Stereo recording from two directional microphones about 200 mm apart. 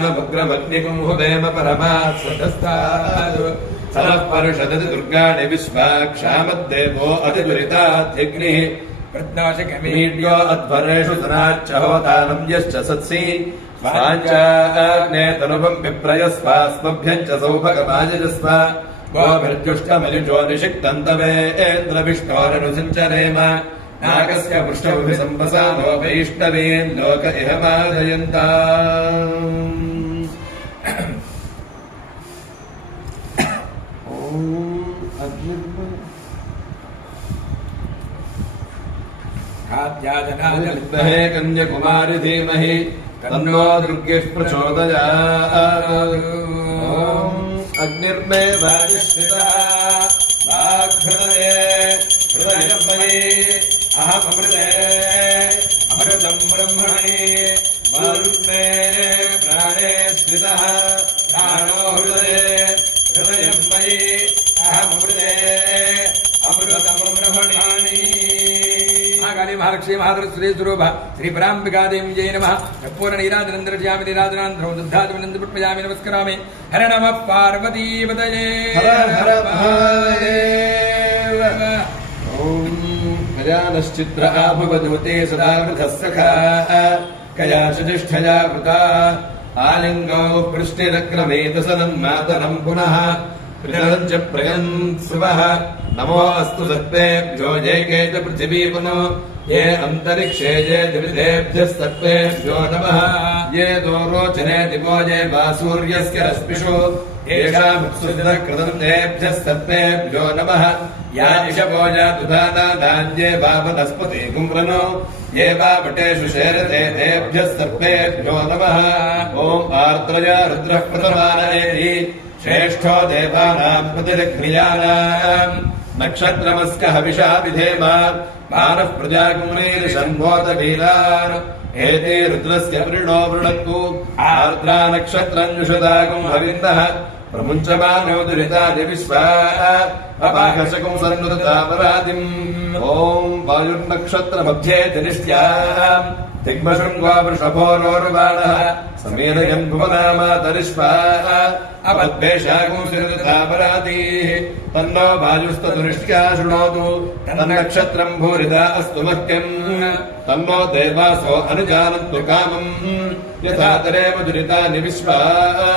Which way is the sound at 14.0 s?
5° right (ahead or behind).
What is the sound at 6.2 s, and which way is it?
Mantra, 50° right (ahead or behind).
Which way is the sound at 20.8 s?
35° right (ahead or behind).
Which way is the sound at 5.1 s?
60° right (ahead or behind).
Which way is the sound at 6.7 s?
40° right (ahead or behind).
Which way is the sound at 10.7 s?
20° right (ahead or behind).